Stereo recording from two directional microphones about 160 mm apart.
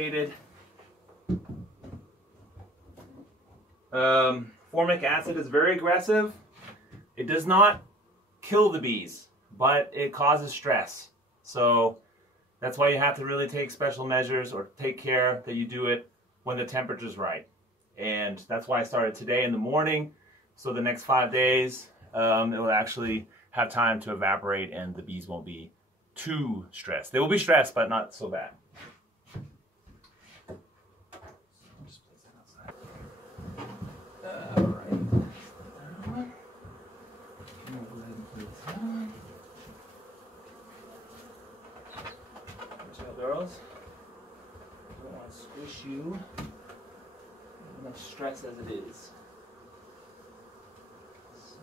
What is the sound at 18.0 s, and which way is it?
Speech, 20° right (ahead or behind).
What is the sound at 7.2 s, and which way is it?
Speech, 10° right (ahead or behind).